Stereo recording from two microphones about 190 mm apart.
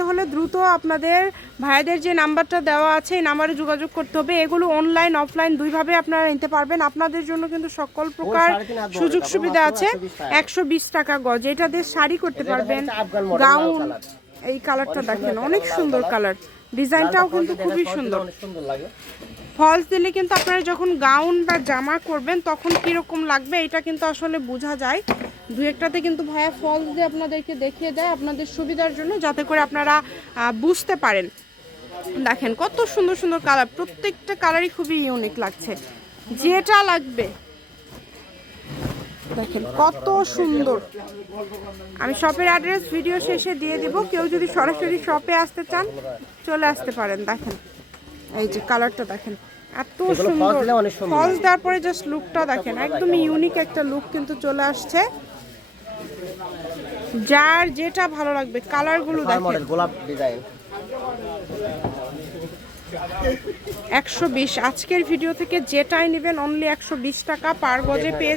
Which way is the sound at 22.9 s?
5° left (ahead or behind).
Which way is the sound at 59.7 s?
15° left (ahead or behind).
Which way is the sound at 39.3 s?
25° right (ahead or behind).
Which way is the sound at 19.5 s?
10° left (ahead or behind).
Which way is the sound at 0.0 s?
15° right (ahead or behind).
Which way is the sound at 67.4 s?
Centre (ahead or behind).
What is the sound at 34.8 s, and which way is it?
Speech, 15° right (ahead or behind).